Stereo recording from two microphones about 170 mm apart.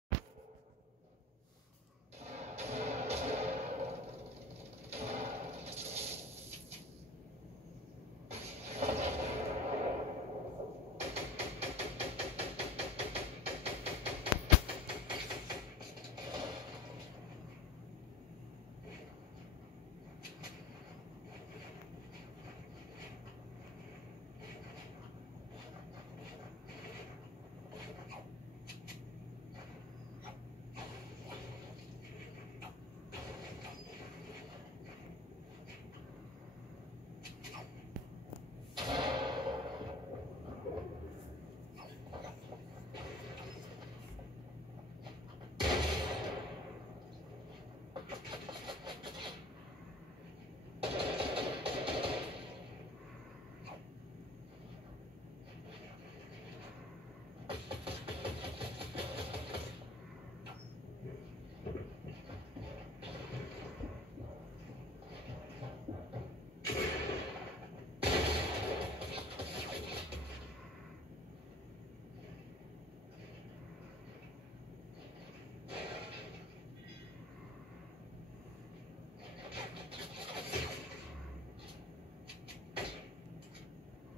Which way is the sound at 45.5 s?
25° right (ahead or behind).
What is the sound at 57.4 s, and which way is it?
Vehicle, 30° right (ahead or behind).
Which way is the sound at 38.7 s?
25° right (ahead or behind).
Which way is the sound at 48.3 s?
25° right (ahead or behind).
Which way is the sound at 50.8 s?
30° right (ahead or behind).